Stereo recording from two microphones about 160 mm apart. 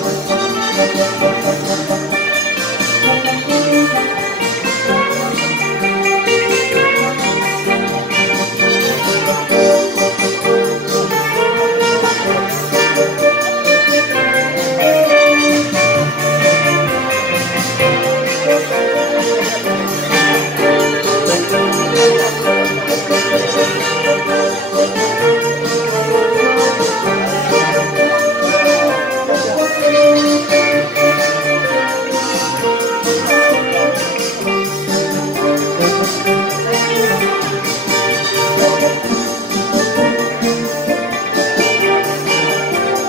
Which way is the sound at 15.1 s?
10° right (ahead or behind).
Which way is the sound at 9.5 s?
25° right (ahead or behind).